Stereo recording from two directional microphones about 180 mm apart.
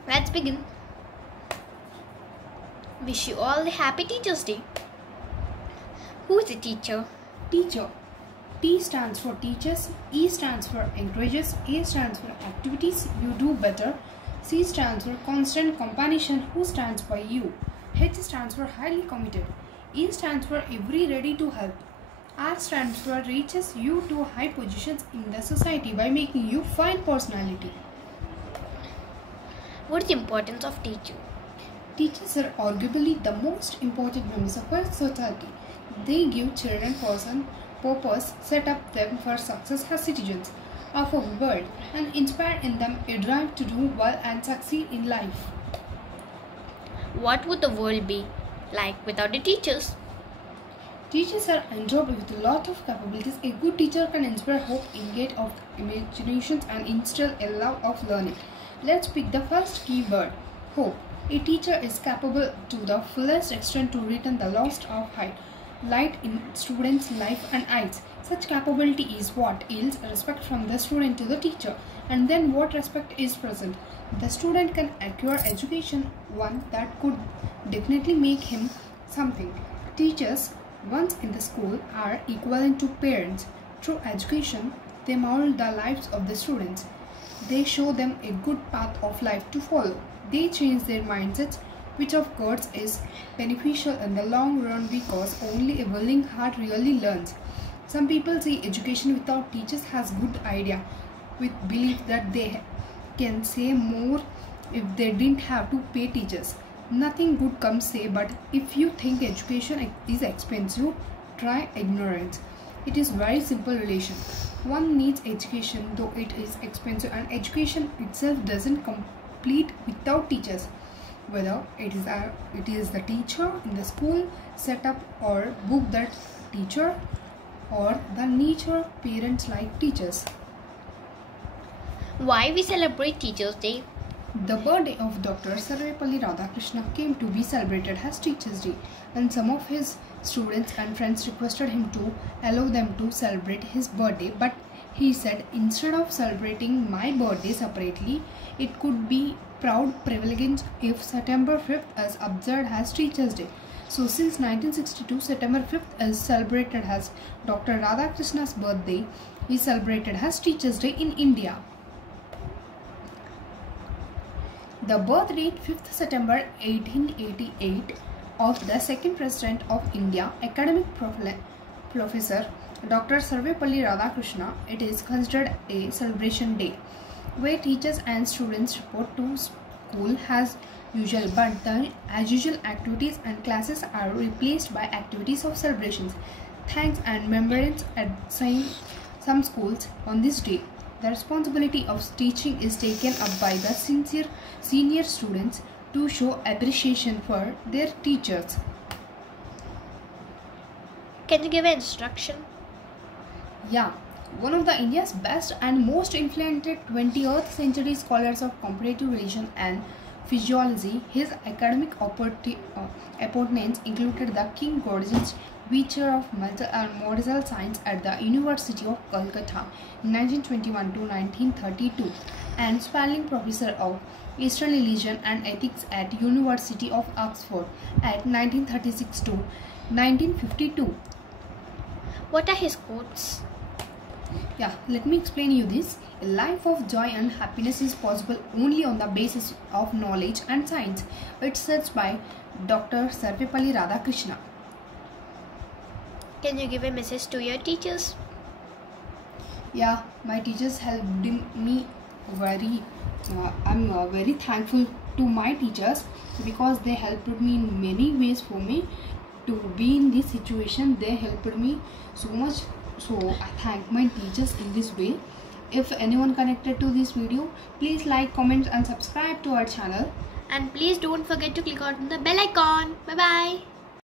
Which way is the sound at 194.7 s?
55° left (ahead or behind).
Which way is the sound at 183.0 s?
50° left (ahead or behind).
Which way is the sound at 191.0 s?
50° left (ahead or behind).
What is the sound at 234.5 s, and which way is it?
A woman's voice, 50° left (ahead or behind).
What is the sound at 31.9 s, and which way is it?
A woman's voice, 40° left (ahead or behind).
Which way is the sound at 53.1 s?
45° left (ahead or behind).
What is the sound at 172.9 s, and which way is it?
Speech, 50° left (ahead or behind).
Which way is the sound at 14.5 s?
40° left (ahead or behind).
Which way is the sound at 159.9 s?
50° left (ahead or behind).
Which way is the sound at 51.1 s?
40° left (ahead or behind).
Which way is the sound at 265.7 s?
35° left (ahead or behind).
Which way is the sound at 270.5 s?
5° right (ahead or behind).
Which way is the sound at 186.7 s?
50° left (ahead or behind).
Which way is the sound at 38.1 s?
40° left (ahead or behind).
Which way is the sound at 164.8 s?
45° left (ahead or behind).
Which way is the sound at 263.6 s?
40° left (ahead or behind).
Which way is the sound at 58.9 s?
40° left (ahead or behind).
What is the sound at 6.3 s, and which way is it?
A woman's voice, 5° right (ahead or behind).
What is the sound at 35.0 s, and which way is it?
A woman's voice, 40° left (ahead or behind).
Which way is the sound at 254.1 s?
35° left (ahead or behind).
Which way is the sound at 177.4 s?
55° left (ahead or behind).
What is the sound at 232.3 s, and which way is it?
Speech, 5° right (ahead or behind).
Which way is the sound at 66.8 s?
40° left (ahead or behind).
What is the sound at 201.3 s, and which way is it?
A woman's voice, centre (ahead or behind).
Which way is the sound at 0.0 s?
Centre (ahead or behind).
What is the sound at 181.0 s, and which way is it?
Speech, 50° left (ahead or behind).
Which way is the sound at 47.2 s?
5° right (ahead or behind).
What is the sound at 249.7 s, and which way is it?
A woman's voice, 45° left (ahead or behind).